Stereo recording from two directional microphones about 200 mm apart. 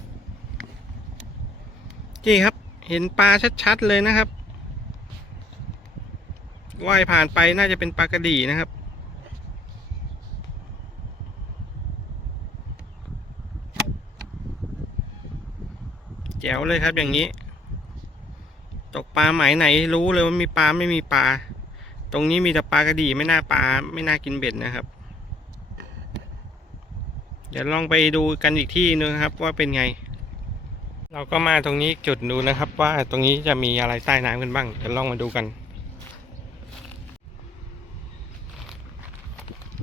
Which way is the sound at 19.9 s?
Centre (ahead or behind).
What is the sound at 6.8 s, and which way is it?
Speech, 70° left (ahead or behind).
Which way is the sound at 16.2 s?
Centre (ahead or behind).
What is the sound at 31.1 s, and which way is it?
Speech, 5° right (ahead or behind).